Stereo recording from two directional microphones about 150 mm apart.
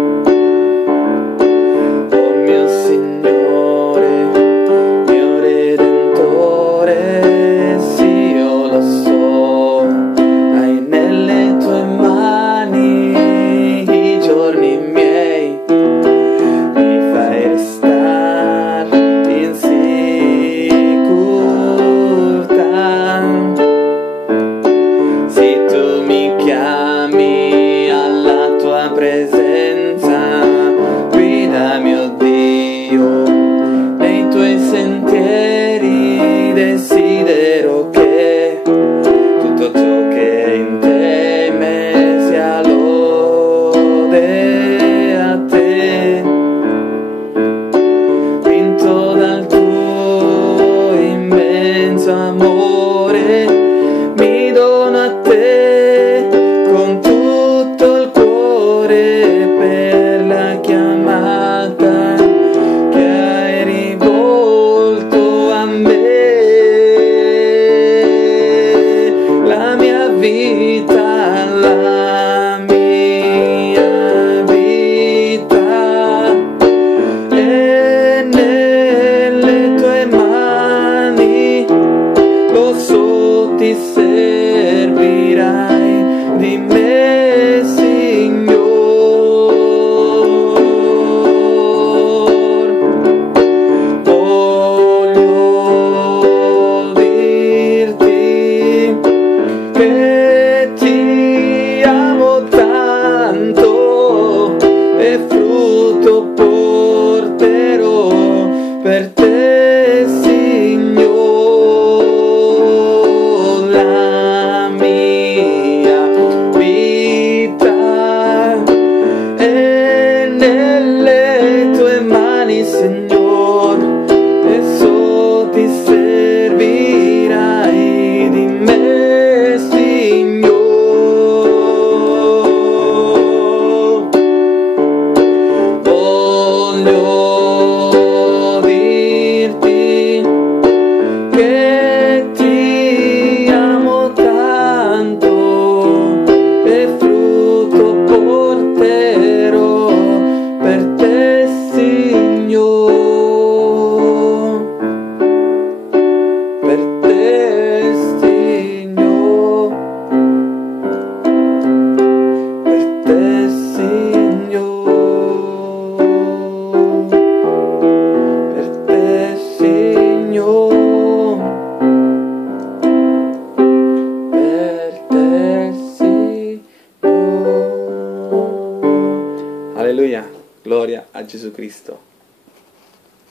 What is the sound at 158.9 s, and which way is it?
Music, 30° right (ahead or behind).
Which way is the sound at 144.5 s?
5° right (ahead or behind).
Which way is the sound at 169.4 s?
35° right (ahead or behind).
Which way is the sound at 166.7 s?
35° right (ahead or behind).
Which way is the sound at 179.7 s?
Centre (ahead or behind).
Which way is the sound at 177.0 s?
30° right (ahead or behind).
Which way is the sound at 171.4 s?
25° right (ahead or behind).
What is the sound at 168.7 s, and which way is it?
Music, 30° right (ahead or behind).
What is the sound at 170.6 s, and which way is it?
Music, 35° right (ahead or behind).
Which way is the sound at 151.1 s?
5° right (ahead or behind).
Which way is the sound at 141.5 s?
5° right (ahead or behind).